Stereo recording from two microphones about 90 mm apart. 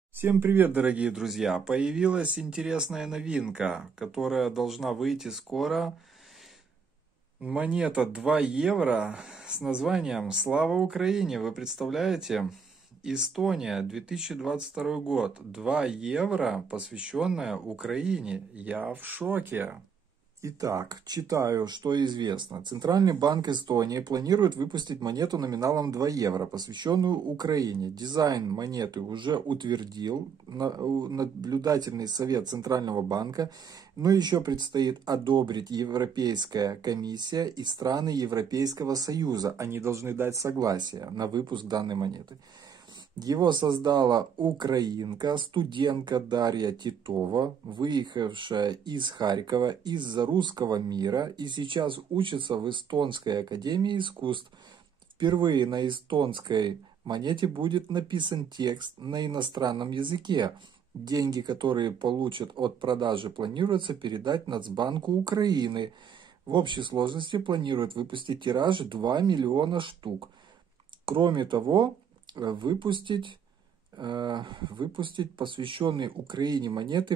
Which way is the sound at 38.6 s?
45° right (ahead or behind).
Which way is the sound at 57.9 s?
60° right (ahead or behind).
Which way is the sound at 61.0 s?
45° right (ahead or behind).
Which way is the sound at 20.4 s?
40° right (ahead or behind).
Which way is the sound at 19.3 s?
20° right (ahead or behind).